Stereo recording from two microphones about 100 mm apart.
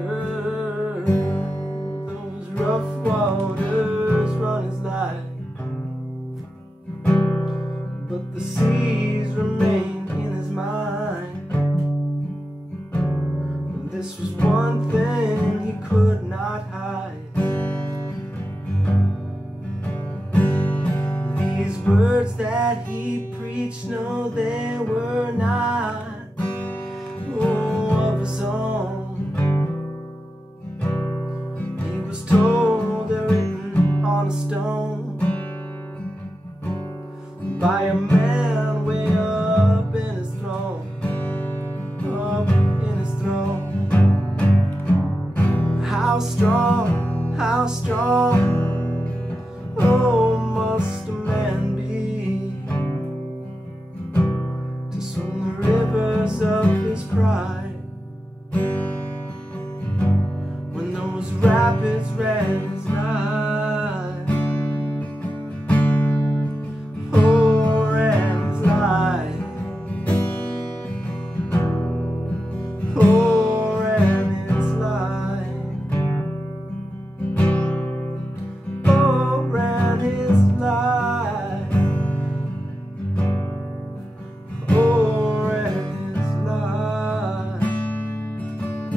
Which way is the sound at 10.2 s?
10° right (ahead or behind).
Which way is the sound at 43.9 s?
10° left (ahead or behind).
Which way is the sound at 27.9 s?
10° right (ahead or behind).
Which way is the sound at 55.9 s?
10° right (ahead or behind).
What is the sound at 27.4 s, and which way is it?
Music, 15° left (ahead or behind).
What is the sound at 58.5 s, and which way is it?
Music, 15° left (ahead or behind).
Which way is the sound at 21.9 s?
10° right (ahead or behind).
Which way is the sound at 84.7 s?
15° left (ahead or behind).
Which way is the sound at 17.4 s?
15° left (ahead or behind).